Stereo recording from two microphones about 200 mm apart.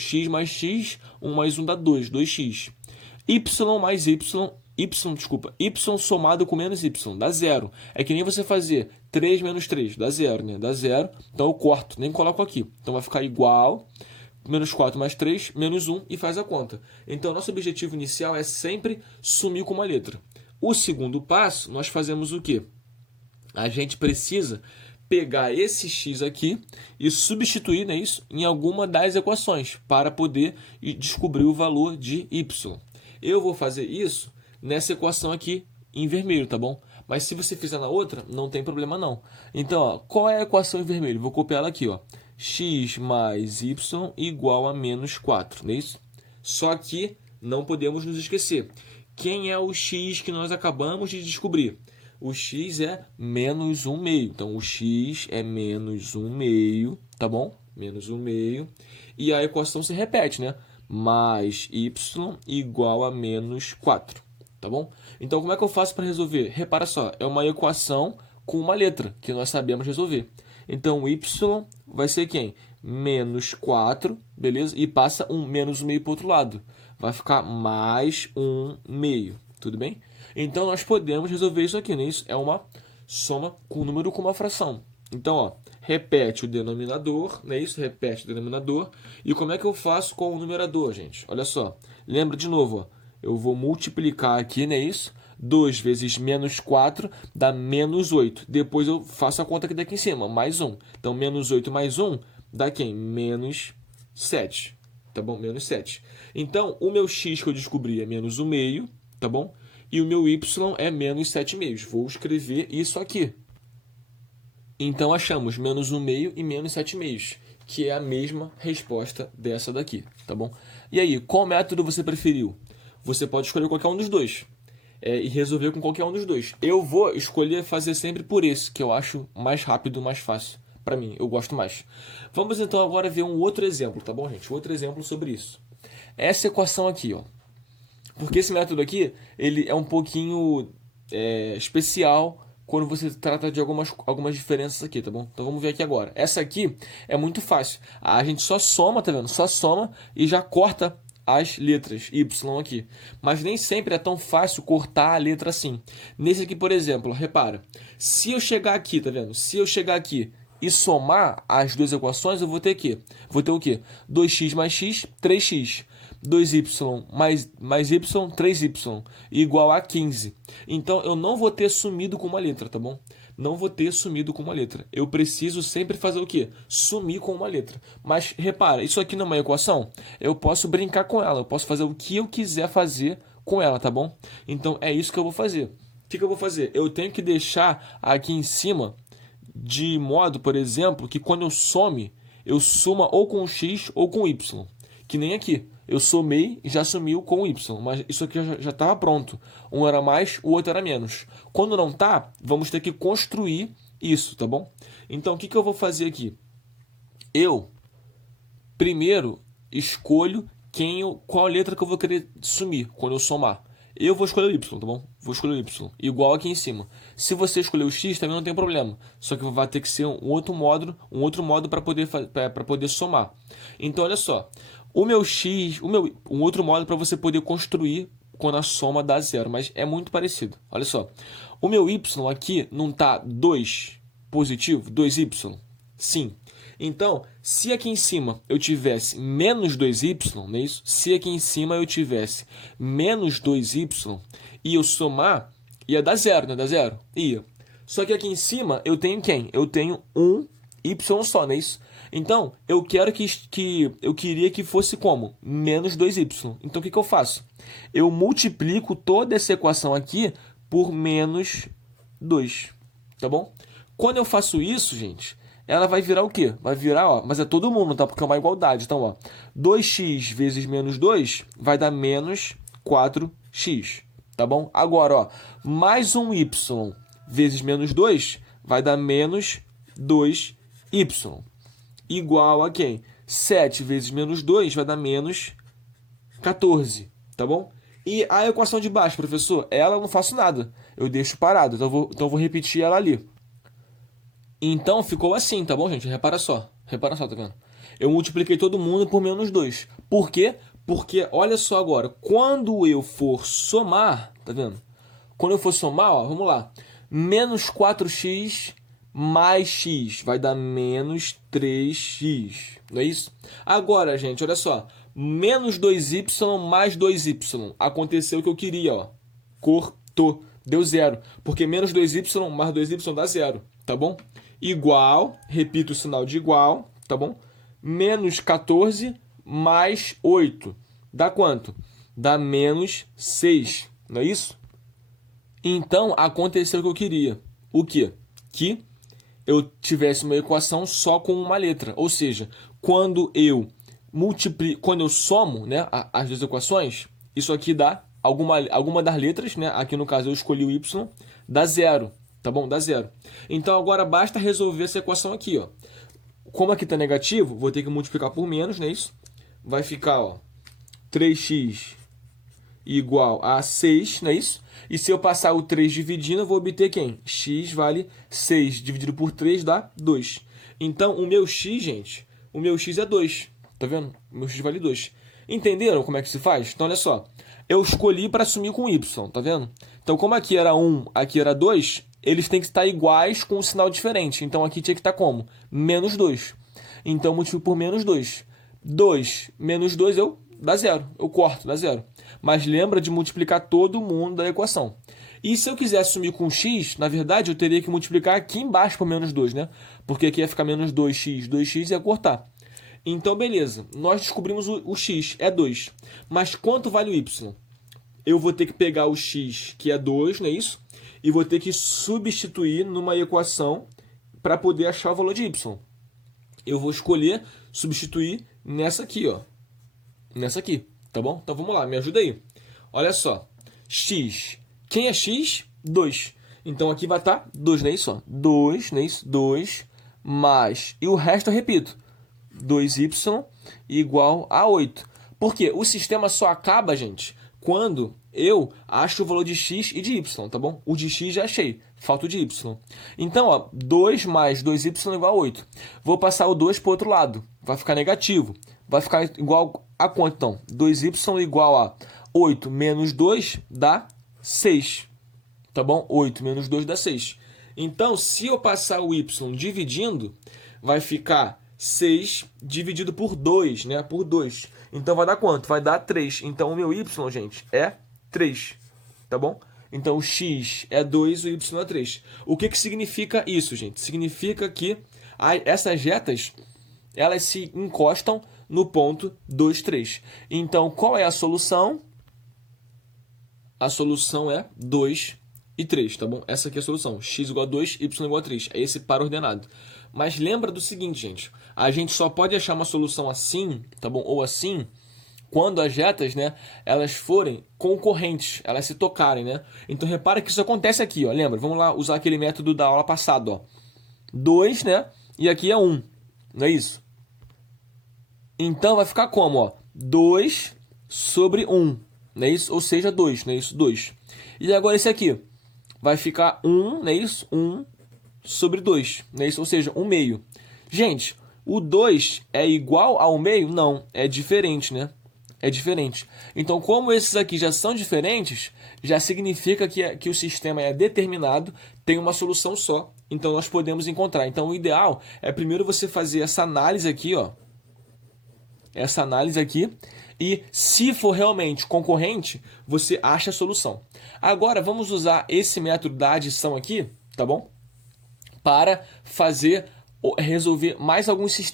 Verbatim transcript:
x mais x, um mais um dá dois, dois x. Y mais y, y, desculpa, y somado com menos y, dá zero. É que nem você fazer três menos três, dá zero, né? Dá zero, então eu corto, nem coloco aqui. Então vai ficar igual, menos quatro mais três, menos um, e faz a conta. Então, nosso objetivo inicial é sempre sumir com uma letra. O segundo passo, nós fazemos o quê? A gente precisa pegar esse x aqui e substituir, né, isso, em alguma das equações para poder descobrir o valor de y. Eu vou fazer isso nessa equação aqui em vermelho, tá bom? Mas se você fizer na outra, não tem problema não. Então, ó, qual é a equação em vermelho? Vou copiar ela aqui, ó. X mais y igual a menos quatro, não é isso? Só que não podemos nos esquecer. Quem é o x que nós acabamos de descobrir? O x é menos um meio. Então, o x é menos um meio, tá bom? Menos um meio. E a equação se repete, né? Mais y igual a menos quatro, tá bom? Então, como é que eu faço para resolver? Repara só, é uma equação com uma letra que nós sabemos resolver. Então, y vai ser quem? Menos quatro, beleza? E passa um menos um meio para o outro lado. Vai ficar mais um meio, tudo bem? Então, nós podemos resolver isso aqui, né? Isso é uma soma com um número com uma fração. Então, ó, repete o denominador, né? Isso, repete o denominador. E como é que eu faço com o numerador, gente? Olha só, lembra de novo, ó. Eu vou multiplicar aqui, né? Isso, dois vezes menos quatro dá menos oito. Depois eu faço a conta aqui daqui em cima, mais um. Então, menos oito mais um dá quem? Menos sete, tá bom? Menos sete. Então, o meu x que eu descobri é menos um meio, tá bom? E o meu y é menos sete meios. Vou escrever isso aqui. Então, achamos menos um meio e menos sete meios, que é a mesma resposta dessa daqui, tá bom? E aí, qual método você preferiu? Você pode escolher qualquer um dos dois é, e resolver com qualquer um dos dois. Eu vou escolher fazer sempre por esse, que eu acho mais rápido, mais fácil. Para mim, eu gosto mais. Vamos então agora ver um outro exemplo, tá bom, gente? Outro exemplo sobre isso. Essa equação aqui, ó. Porque esse método aqui, ele é um pouquinho é, especial quando você trata de algumas, algumas diferenças aqui, tá bom? Então vamos ver aqui agora. Essa aqui é muito fácil. A gente só soma, tá vendo? Só soma e já corta as letras y aqui. Mas nem sempre é tão fácil cortar a letra assim. Nesse aqui, por exemplo, repara. Se eu chegar aqui, tá vendo? Se eu chegar aqui e somar as duas equações, eu vou ter que vou ter o quê? dois x mais x, três x. dois y mais, mais y, três y, igual a quinze. Então, eu não vou ter sumido com uma letra, tá bom? Não vou ter sumido com uma letra. Eu preciso sempre fazer o quê? Sumir com uma letra. Mas, repara, isso aqui não é uma equação? Eu posso brincar com ela. Eu posso fazer o que eu quiser fazer com ela, tá bom? Então, é isso que eu vou fazer. O que, que eu vou fazer? Eu tenho que deixar aqui em cima de modo, por exemplo, que quando eu some, eu suma ou com x ou com y. Que nem aqui. Eu somei e já sumiu com y, mas isso aqui já estava pronto. Um era mais, o outro era menos. Quando não está, vamos ter que construir isso, tá bom? Então, o que, que eu vou fazer aqui? Eu, primeiro, escolho quem eu, qual letra que eu vou querer sumir quando eu somar. Eu vou escolher o y, tá bom? Vou escolher o y, igual aqui em cima. Se você escolher o x, também não tem problema. Só que vai ter que ser um outro módulo, um outro módulo para poder, para poder somar. Então, olha só. O meu x, o meu, um outro módulo para você poder construir quando a soma dá zero, mas é muito parecido. Olha só, o meu y aqui não está dois positivo, dois y? Sim. Então, se aqui em cima eu tivesse menos dois y, não é isso? Se aqui em cima eu tivesse menos dois y e eu somar, ia dar zero, não é? Dá zero? Ia. Só que aqui em cima eu tenho quem? Eu tenho um y só, não é isso? Então, eu quero que, que eu queria que fosse como? Menos dois y. Então, o que, que eu faço? Eu multiplico toda essa equação aqui por menos dois. Tá bom? Quando eu faço isso, gente, ela vai virar o quê? Vai virar, ó, mas é todo mundo, tá? Porque é uma igualdade. Então, ó, dois x vezes menos dois vai dar menos quatro x. Tá bom? Agora, ó, mais um y vezes menos dois vai dar menos dois y. Igual a quem? sete vezes menos dois vai dar menos quatorze, tá bom? E a equação de baixo, professor, ela eu não faço nada. Eu deixo parado, então eu vou, então eu vou repetir ela ali. Então ficou assim, tá bom, gente? Repara só. Repara só, tá vendo? Eu multipliquei todo mundo por menos dois. Por quê? Porque, olha só agora, quando eu for somar, tá vendo? Quando eu for somar, ó, vamos lá. Menos quatro x mais x vai dar menos três x. Não é isso? Agora, gente, olha só. Menos dois y mais dois y. Aconteceu o que eu queria, ó. Cortou. Deu zero. Porque menos dois y mais dois y dá zero. Tá bom? Igual, repito o sinal de igual, tá bom? Menos quatorze mais oito. Dá quanto? Dá menos seis. Não é isso? Então, aconteceu o que eu queria. O quê? Que eu tivesse uma equação só com uma letra. Ou seja, quando eu multiplico, quando eu somo, né, as duas equações, isso aqui dá alguma, alguma das letras, né? Aqui no caso eu escolhi o y, dá zero. Tá bom? Dá zero. Então agora basta resolver essa equação aqui, ó. Como aqui está negativo, vou ter que multiplicar por menos, não é isso? Vai ficar, ó, três x igual a seis, não é isso? E se eu passar o três dividindo, eu vou obter quem? X vale seis dividido por três dá dois. Então o meu x, gente, o meu x é dois. Tá vendo? O meu x vale dois. Entenderam como é que se faz? Então olha só. Eu escolhi para assumir com y, tá vendo? Então como aqui era um, aqui era dois, eles têm que estar iguais com um sinal diferente. Então aqui tinha que estar como? Menos dois. Então eu multiplico por menos dois. dois menos dois eu dá zero. Eu corto, dá zero. Mas lembra de multiplicar todo mundo da equação. E se eu quiser assumir com x, na verdade eu teria que multiplicar aqui embaixo por menos dois, né? Porque aqui ia ficar menos dois x. dois x ia cortar. Então beleza. Nós descobrimos o, o x, é dois. Mas quanto vale o y? Eu vou ter que pegar o x, que é dois, não é isso? E vou ter que substituir numa equação para poder achar o valor de y. Eu vou escolher substituir nessa aqui, ó. Nessa aqui, tá bom? Então vamos lá, me ajuda aí. Olha só. X. Quem é x? dois. Então aqui vai estar dois, não é isso? dois, não é isso? dois mais... E o resto eu repito. dois y igual a oito. Por quê? O sistema só acaba, gente, quando eu acho o valor de x e de y, tá bom? O de x já achei, falta o de y. Então, ó, dois mais dois y igual a oito. Vou passar o dois para o outro lado, vai ficar negativo. Vai ficar igual a quanto, então? dois y igual a oito menos dois dá seis, tá bom? oito menos dois dá seis. Então, se eu passar o y dividindo, vai ficar seis dividido por dois, né? Por dois. Então, vai dar quanto? Vai dar três. Então, o meu y, gente, é três, tá bom? Então, o x é dois, o y é três. O que que significa isso, gente? Significa que essas retas, elas se encostam no ponto dois, três. Então, qual é a solução? A solução é dois e três, tá bom? Essa aqui é a solução. X igual a dois, y igual a três. É esse par ordenado. Mas lembra do seguinte, gente. A gente só pode achar uma solução assim, tá bom? Ou assim, quando as retas, né, elas forem concorrentes, elas se tocarem, né? Então, repara que isso acontece aqui, ó. Lembra? Vamos lá usar aquele método da aula passada, ó. dois, né? E aqui é um. Não é isso? Então, vai ficar como, ó? dois sobre um. Não é isso? Ou seja, dois, não é isso? dois. E agora esse aqui vai ficar um, não é isso? um sobre dois, não é isso? Ou seja, um meio. Gente, o dois é igual ao meio? Não, é diferente, né? É diferente. Então, como esses aqui já são diferentes, já significa que, que o sistema é determinado, tem uma solução só. Então, nós podemos encontrar. Então, o ideal é primeiro você fazer essa análise aqui, ó. Essa análise aqui. E, se for realmente concorrente, você acha a solução. Agora, vamos usar esse método da adição aqui, tá bom? Para fazer, resolver mais alguns sistemas.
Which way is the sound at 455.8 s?
20° left (ahead or behind).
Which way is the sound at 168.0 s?
25° left (ahead or behind).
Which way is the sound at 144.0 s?
20° left (ahead or behind).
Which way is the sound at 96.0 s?
30° left (ahead or behind).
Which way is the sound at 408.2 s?
30° left (ahead or behind).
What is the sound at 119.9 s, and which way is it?
Speech, 25° left (ahead or behind).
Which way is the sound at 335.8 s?
25° left (ahead or behind).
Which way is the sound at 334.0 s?
15° left (ahead or behind).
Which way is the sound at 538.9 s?
25° left (ahead or behind).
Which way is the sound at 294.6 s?
25° left (ahead or behind).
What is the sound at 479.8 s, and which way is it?
Speech, 25° left (ahead or behind).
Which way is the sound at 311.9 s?
25° left (ahead or behind).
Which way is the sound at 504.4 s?
20° left (ahead or behind).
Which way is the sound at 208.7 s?
25° left (ahead or behind).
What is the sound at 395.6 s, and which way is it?
Speech, 30° left (ahead or behind).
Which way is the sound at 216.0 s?
30° left (ahead or behind).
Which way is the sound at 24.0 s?
40° left (ahead or behind).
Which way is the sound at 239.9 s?
30° left (ahead or behind).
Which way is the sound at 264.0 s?
30° left (ahead or behind).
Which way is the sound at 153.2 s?
30° left (ahead or behind).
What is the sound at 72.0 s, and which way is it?
Speech, 25° left (ahead or behind).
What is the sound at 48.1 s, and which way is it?
Speech, 40° left (ahead or behind).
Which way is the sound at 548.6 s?
25° left (ahead or behind).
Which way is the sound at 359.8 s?
30° left (ahead or behind).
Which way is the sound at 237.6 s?
35° left (ahead or behind).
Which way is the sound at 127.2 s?
30° left (ahead or behind).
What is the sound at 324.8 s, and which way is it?
Speech, 30° left (ahead or behind).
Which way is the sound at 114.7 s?
30° left (ahead or behind).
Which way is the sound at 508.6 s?
20° left (ahead or behind).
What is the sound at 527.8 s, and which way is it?
Speech, 25° left (ahead or behind).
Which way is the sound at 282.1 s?
30° left (ahead or behind).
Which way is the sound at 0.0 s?
35° left (ahead or behind).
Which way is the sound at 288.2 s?
30° left (ahead or behind).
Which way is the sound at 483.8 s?
30° left (ahead or behind).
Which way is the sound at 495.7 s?
30° left (ahead or behind).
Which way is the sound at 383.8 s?
20° left (ahead or behind).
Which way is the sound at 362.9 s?
25° left (ahead or behind).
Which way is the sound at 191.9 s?
30° left (ahead or behind).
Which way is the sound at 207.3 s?
20° left (ahead or behind).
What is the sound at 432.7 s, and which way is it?
Speech, 20° left (ahead or behind).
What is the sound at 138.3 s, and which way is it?
Speech, 30° left (ahead or behind).